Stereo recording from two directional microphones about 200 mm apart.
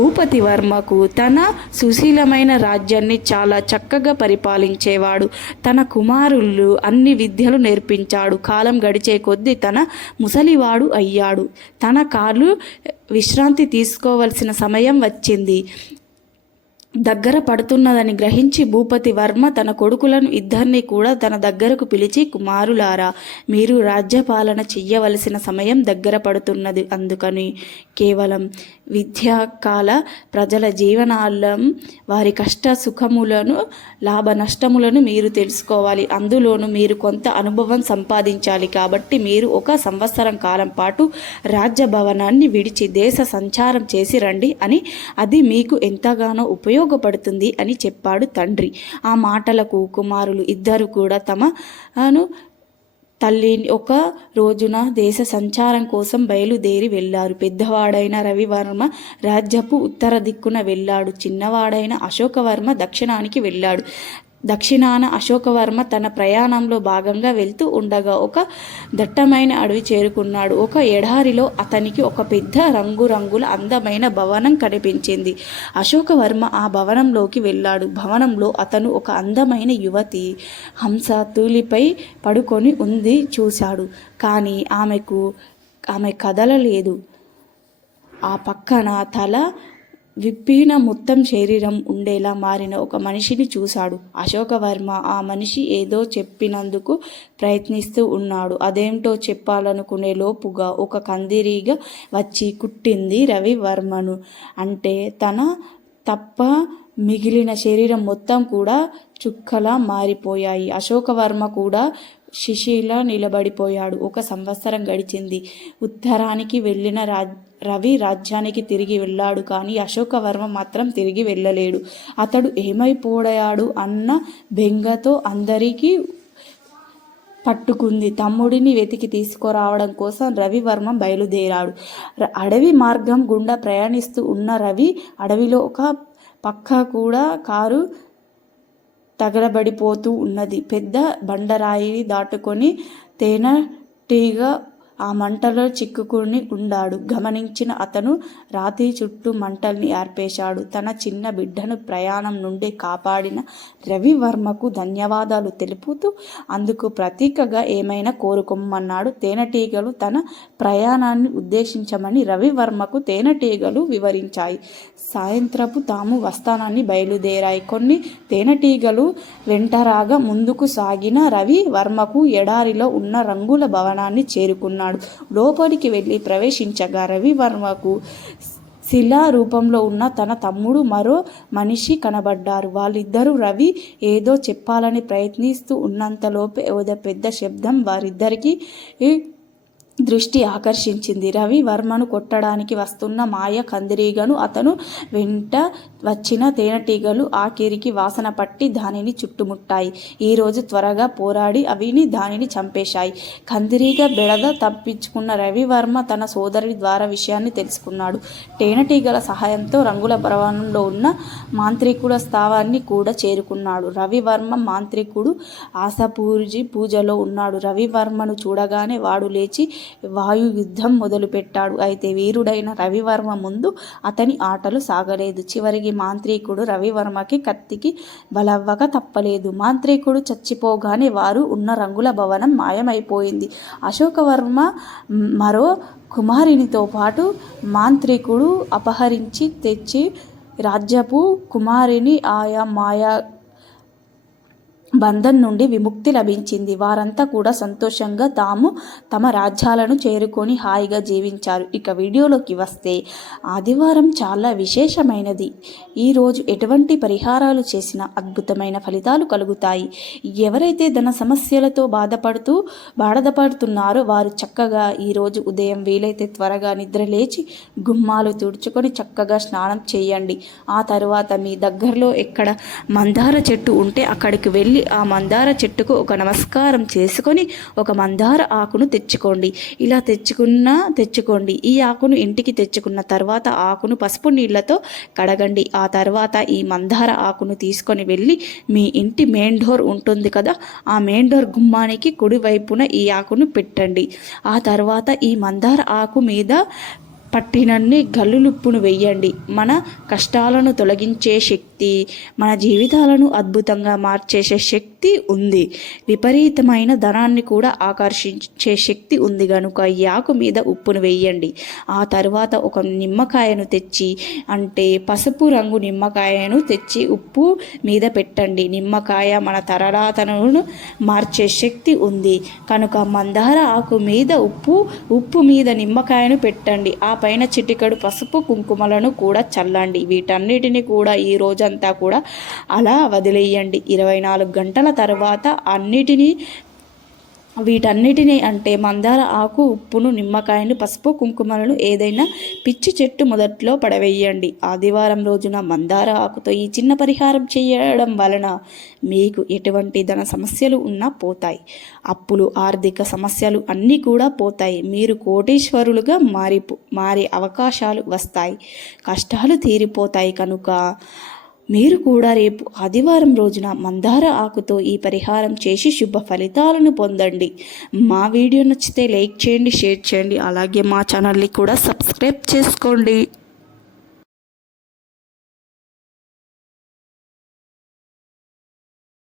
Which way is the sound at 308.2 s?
40° left (ahead or behind).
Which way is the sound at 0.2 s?
45° left (ahead or behind).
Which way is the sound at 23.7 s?
40° left (ahead or behind).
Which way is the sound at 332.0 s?
35° left (ahead or behind).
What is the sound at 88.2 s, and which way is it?
A woman's voice, 35° left (ahead or behind).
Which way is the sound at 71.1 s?
35° left (ahead or behind).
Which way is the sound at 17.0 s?
40° left (ahead or behind).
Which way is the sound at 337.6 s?
35° left (ahead or behind).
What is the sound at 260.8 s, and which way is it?
A woman's voice, 25° left (ahead or behind).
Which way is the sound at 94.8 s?
30° left (ahead or behind).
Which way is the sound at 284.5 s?
40° left (ahead or behind).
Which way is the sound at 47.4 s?
35° left (ahead or behind).